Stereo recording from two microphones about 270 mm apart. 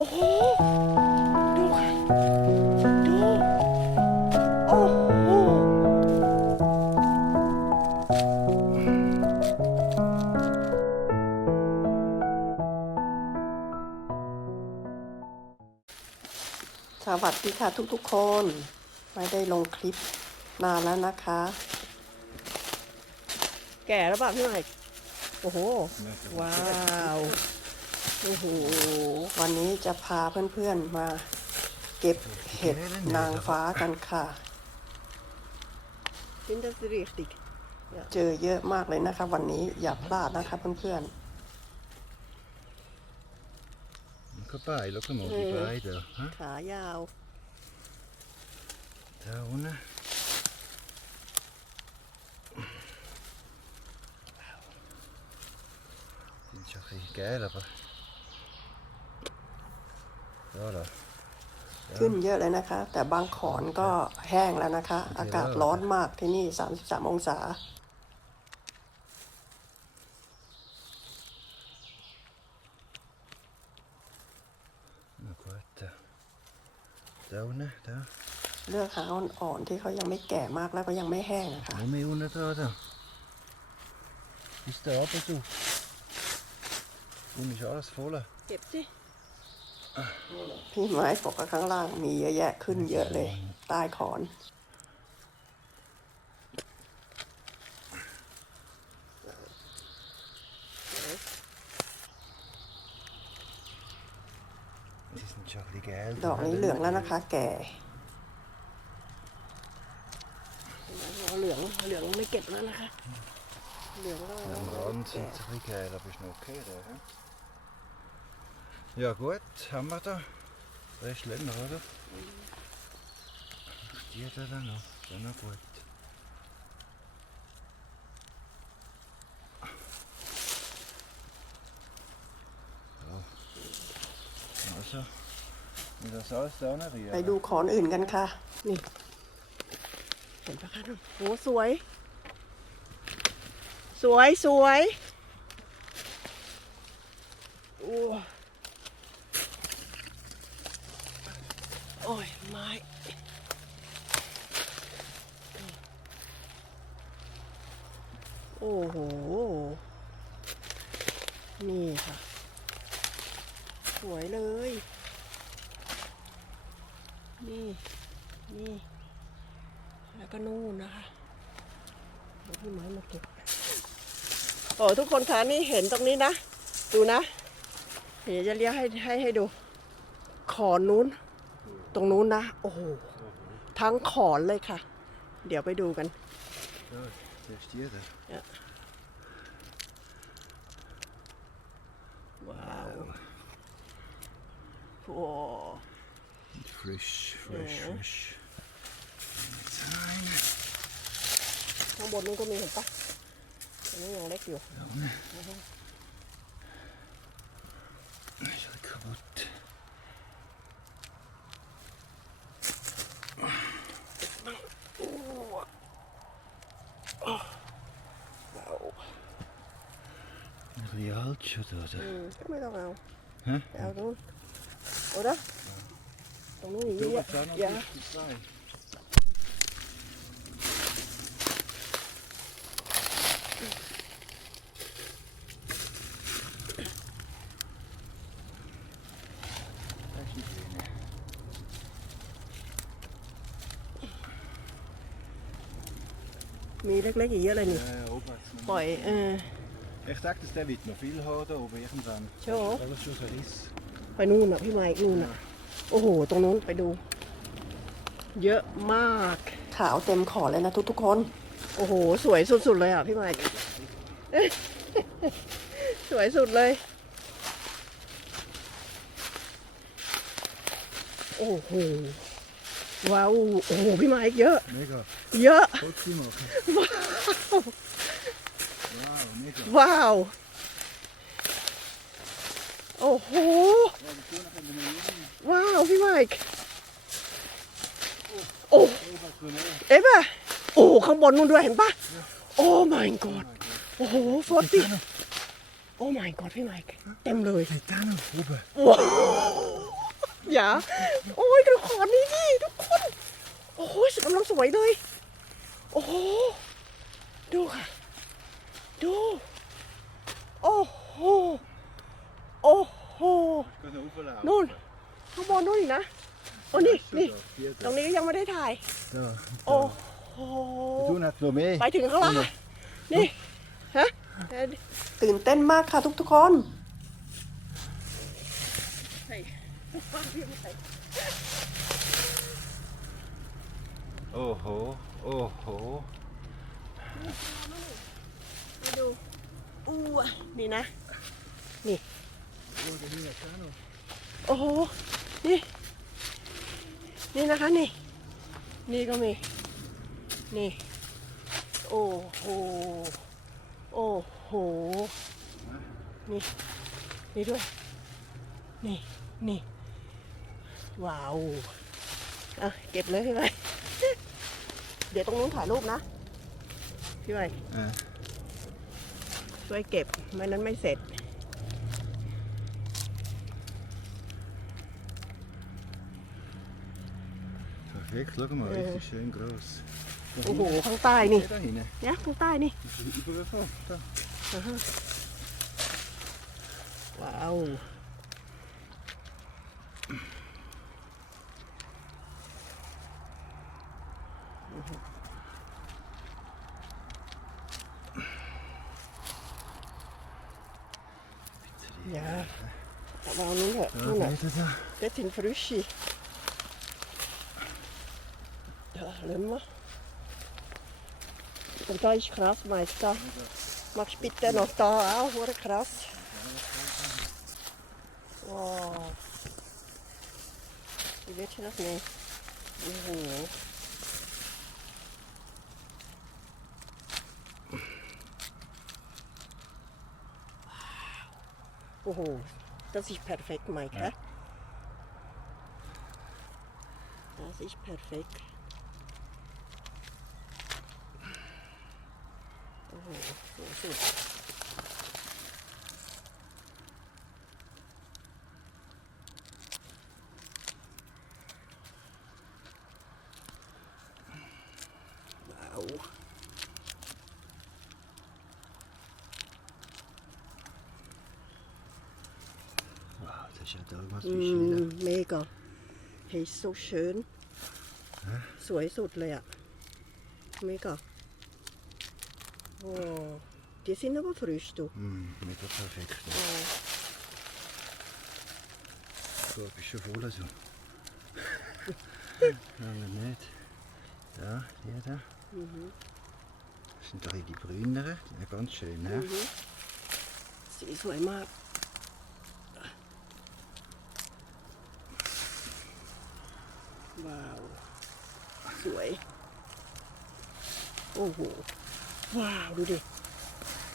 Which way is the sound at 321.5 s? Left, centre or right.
Centre.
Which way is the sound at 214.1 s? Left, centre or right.
Centre.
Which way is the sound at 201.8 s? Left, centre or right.
Centre.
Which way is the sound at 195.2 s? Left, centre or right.
Centre.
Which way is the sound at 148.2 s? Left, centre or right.
Centre.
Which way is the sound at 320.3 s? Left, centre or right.
Centre.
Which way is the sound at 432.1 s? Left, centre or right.
Centre.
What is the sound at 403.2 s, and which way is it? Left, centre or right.
Zipper, centre.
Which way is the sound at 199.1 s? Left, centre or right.
Centre.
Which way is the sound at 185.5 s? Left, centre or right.
Centre.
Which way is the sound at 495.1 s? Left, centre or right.
Centre.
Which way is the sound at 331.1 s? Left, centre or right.
Centre.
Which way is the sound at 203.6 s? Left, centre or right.
Centre.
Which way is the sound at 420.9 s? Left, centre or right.
Centre.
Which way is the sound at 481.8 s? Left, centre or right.
Centre.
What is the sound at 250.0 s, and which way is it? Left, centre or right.
Speech, centre.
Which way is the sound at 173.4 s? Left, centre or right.
Centre.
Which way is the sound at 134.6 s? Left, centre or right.
Centre.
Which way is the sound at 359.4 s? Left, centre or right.
Centre.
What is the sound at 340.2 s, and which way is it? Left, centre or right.
Speech, centre.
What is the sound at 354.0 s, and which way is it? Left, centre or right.
Speech, centre.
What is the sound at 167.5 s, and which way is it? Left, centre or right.
Speech, centre.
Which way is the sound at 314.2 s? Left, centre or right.
Centre.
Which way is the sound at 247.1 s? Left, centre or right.
Centre.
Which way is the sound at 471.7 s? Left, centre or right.
Centre.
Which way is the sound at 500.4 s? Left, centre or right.
Centre.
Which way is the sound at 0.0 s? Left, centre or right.
Centre.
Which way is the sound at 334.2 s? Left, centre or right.
Centre.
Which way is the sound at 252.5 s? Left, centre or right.
Centre.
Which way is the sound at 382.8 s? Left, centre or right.
Centre.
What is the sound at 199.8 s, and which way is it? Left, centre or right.
Speech, left.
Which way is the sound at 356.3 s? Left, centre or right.
Centre.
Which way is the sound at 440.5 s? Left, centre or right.
Centre.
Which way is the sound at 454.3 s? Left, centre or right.
Centre.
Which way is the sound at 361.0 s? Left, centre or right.
Centre.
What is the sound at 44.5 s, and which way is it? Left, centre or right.
Speech, centre.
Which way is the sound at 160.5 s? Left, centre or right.
Centre.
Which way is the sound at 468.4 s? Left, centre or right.
Centre.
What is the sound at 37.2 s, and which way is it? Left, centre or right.
Speech, centre.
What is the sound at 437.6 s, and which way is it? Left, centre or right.
Speech, centre.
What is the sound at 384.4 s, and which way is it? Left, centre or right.
Speech, centre.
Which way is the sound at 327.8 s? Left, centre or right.
Centre.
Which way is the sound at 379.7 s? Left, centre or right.
Centre.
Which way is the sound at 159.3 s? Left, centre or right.
Right.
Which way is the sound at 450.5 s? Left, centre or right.
Centre.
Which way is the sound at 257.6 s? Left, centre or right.
Centre.